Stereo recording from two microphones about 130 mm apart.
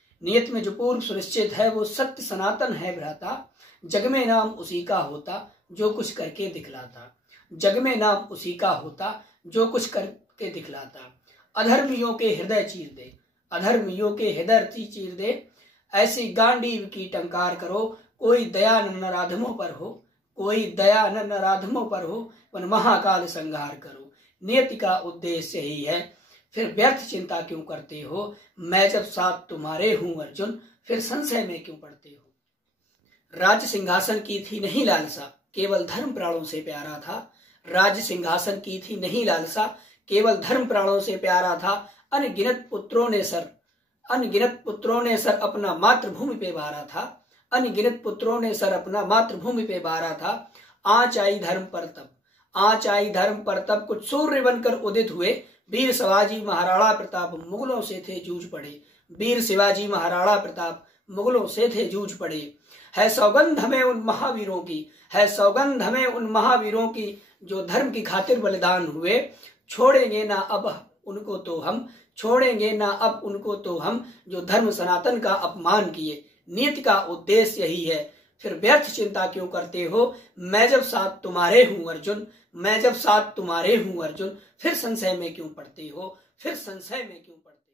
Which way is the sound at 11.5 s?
20° left (ahead or behind).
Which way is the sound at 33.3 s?
15° left (ahead or behind).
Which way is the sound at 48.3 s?
10° left (ahead or behind).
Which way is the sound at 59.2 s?
15° left (ahead or behind).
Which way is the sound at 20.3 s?
20° left (ahead or behind).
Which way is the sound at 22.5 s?
20° left (ahead or behind).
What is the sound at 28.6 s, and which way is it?
Speech, 25° left (ahead or behind).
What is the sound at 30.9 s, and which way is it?
Speech, 20° left (ahead or behind).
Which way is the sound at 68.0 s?
20° left (ahead or behind).